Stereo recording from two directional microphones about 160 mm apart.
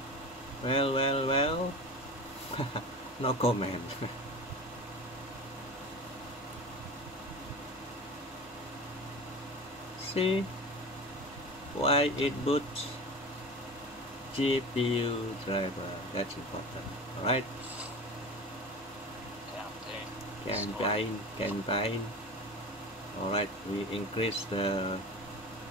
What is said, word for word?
Well, well, well. No comment. See why it boots G P U driver. That's important. Alright. Campaign, campaign. Alright, we increase the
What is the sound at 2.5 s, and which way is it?
Speech, 35° left (ahead or behind).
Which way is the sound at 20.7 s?
35° left (ahead or behind).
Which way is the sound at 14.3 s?
35° left (ahead or behind).